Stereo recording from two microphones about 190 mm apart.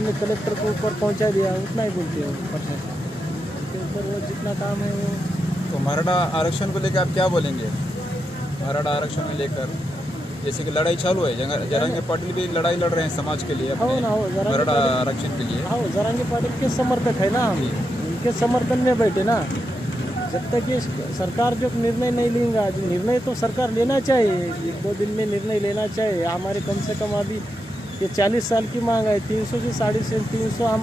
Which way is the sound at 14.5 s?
30° left (ahead or behind).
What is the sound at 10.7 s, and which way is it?
Speech, 30° left (ahead or behind).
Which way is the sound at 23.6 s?
20° left (ahead or behind).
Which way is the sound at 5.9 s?
25° left (ahead or behind).